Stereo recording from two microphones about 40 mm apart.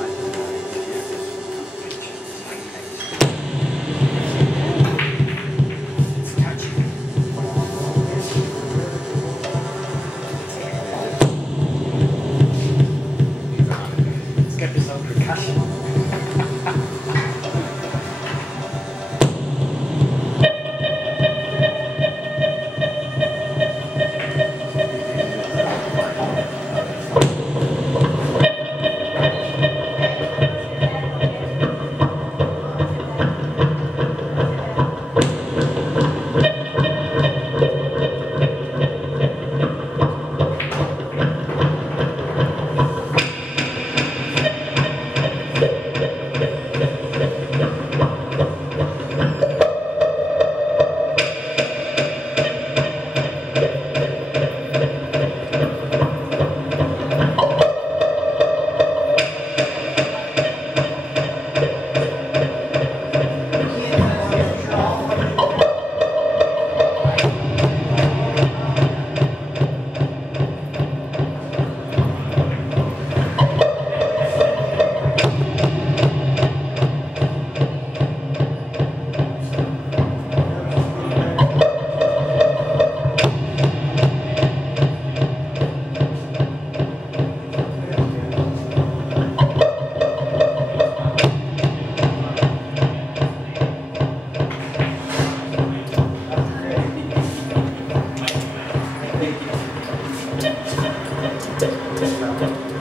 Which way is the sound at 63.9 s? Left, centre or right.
Centre.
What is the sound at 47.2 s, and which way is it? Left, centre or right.
Heart murmur, centre.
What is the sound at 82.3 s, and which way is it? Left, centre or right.
Printer, right.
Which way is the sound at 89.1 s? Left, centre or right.
Centre.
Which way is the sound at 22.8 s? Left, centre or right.
Centre.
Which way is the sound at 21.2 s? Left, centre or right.
Right.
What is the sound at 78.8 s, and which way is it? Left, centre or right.
Music, centre.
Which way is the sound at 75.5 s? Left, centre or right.
Centre.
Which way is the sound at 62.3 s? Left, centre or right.
Centre.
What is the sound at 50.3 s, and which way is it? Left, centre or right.
Music, centre.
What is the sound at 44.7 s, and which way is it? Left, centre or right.
Music, right.